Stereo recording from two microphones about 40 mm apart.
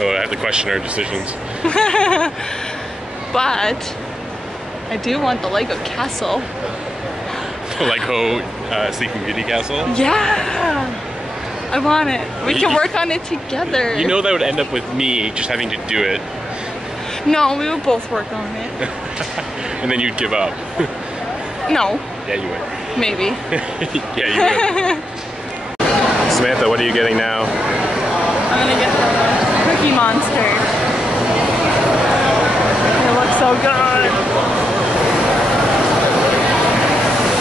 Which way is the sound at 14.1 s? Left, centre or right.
Centre.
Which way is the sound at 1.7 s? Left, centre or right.
Left.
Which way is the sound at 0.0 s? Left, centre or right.
Centre.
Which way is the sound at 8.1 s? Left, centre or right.
Centre.